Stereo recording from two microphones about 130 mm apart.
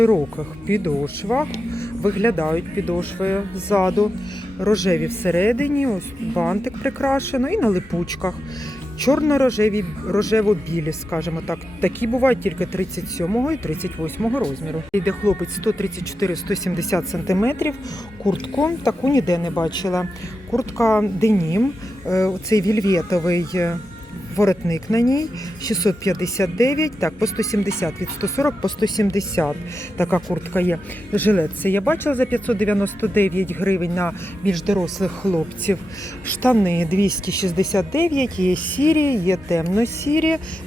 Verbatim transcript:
В широких підошвах, виглядають підошви ззаду, рожеві всередині, ось бантик прикрашено і на липучках. Чорно-рожеві, рожево-білі, скажімо так. Такі бувають тільки тридцять сьомого і тридцять восьмого розміру. Йде хлопець сто тридцять чотири - сто сімдесят сантиметрів. Куртку таку ніде не бачила. Куртка денім, цей вільветовий воротник на ній, шістсот п'ятдесят дев'ять, так, по сто сімдесят, від сто сорок по сто сімдесят така куртка є. Жилет це я бачила за п'ятсот дев'яносто дев'ять гривень на більш дорослих хлопців. Штани двісті шістдесят дев'ять, є сірі, є темно-сірі,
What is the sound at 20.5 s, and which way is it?
Speech, 25° left (ahead or behind).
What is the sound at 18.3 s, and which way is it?
Speech, 35° left (ahead or behind).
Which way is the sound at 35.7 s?
15° left (ahead or behind).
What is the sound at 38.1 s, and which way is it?
Speech, 10° left (ahead or behind).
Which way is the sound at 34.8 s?
Centre (ahead or behind).